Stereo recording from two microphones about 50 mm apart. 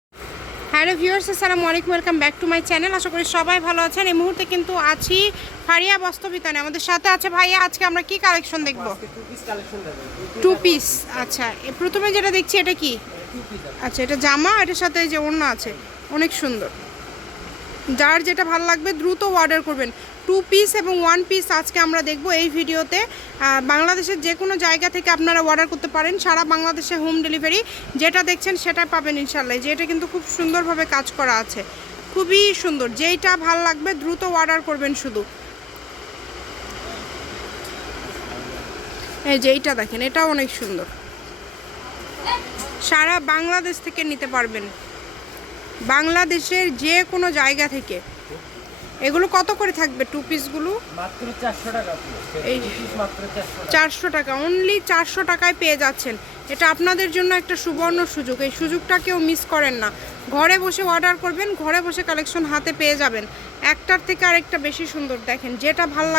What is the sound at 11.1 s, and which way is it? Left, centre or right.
A woman's voice, centre.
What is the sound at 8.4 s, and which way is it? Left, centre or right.
Speech, right.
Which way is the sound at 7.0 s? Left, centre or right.
Right.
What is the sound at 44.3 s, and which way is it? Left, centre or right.
Speech, centre.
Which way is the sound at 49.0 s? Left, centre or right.
Left.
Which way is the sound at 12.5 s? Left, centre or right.
Centre.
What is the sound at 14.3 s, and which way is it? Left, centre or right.
A woman's voice, centre.